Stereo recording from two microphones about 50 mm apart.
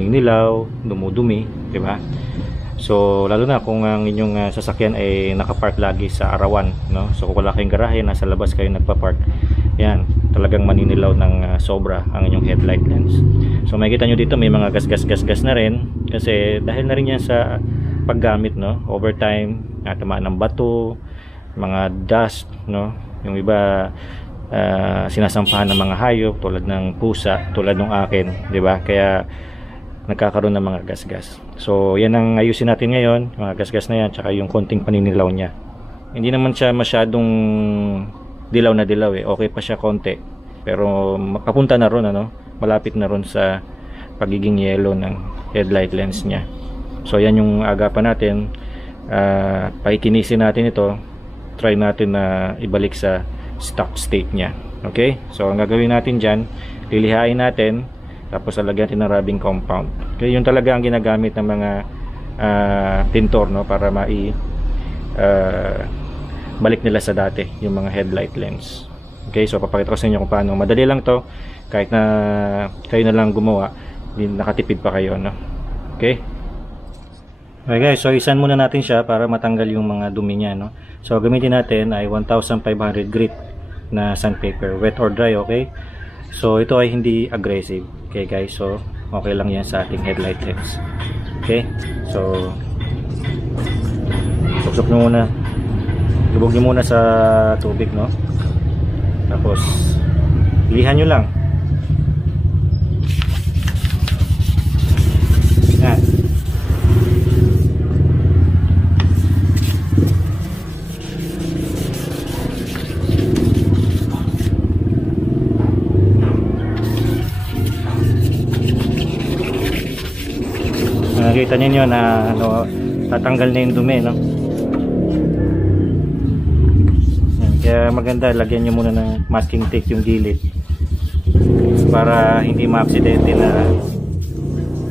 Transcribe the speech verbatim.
nilaw, dumudumi, di ba? So lalo na kung ang inyong uh, sasakyan ay nakapark lagi sa arawan, no? So kung wala kayong garahe, nasa labas kayo nagpa-park, yan, talagang maninilaw ng uh, sobra ang inyong headlight lens. So makikita nyo dito may mga gas-gas-gas-gas na rin, kasi dahil na rin yan sa paggamit, no? Over time, natamaan ng bato, mga dust, no? Yung iba uh, sinasampahan ng mga hayop tulad ng pusa, tulad ng akin, di ba? Kaya nagkakaroon ng mga gas-gas. So yan ang ayusin natin ngayon, mga gas-gas na yan, tsaka yung konting paninilaw niya. Hindi naman siya masyadong dilaw na dilaw eh, okay pa siya konti, pero papunta na ron, ano, malapit na ron sa pagiging yellow ng headlight lens niya. So yan yung agapan natin, uh, paikinisin natin ito, try natin na ibalik sa stock state niya. Okay, so ang gagawin natin dyan, lilihain natin, tapos alagyan natin ng rubbing compound. Okay, yun talaga ang ginagamit ng mga uh, pintor, no, para mai uh, balik nila sa dati yung mga headlight lens. Okay, so papakita ko sa inyo kung paano. Madali lang to, kahit na kayo na lang gumawa, din nakatipid pa kayo, no? Okay. Okay guys, so isan muna natin siya para matanggal yung mga dumi niya, no? So gamitin natin ay one thousand five hundred grit na sandpaper, wet or dry, okay? So ito ay hindi aggressive. Okay guys, so okay lang yan sa ating headlight lens. Okay, so suksok nyo muna, lubog nyo muna sa tubig, no? Tapos lihan nyo lang. Yan. Nakita niyo na ano, tatanggal na yung dumi, no? Kaya maganda, lagyan nyo muna ng masking tape yung gilid para hindi ma-aksidente na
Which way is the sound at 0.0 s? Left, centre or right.
Centre.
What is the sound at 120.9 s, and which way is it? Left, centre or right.
Vehicle, centre.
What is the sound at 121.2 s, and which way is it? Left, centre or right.
Speech, centre.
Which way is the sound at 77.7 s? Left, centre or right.
Right.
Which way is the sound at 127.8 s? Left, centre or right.
Centre.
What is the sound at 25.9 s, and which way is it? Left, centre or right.
Speech, centre.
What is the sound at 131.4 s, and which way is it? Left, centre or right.
Vehicle, centre.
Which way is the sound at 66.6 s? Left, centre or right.
Centre.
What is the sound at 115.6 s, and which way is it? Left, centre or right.
Vehicle, centre.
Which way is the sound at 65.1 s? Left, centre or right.
Centre.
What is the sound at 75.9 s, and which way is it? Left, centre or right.
Speech, centre.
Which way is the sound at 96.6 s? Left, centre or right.
Right.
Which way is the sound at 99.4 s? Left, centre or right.
Right.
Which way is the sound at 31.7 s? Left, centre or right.
Centre.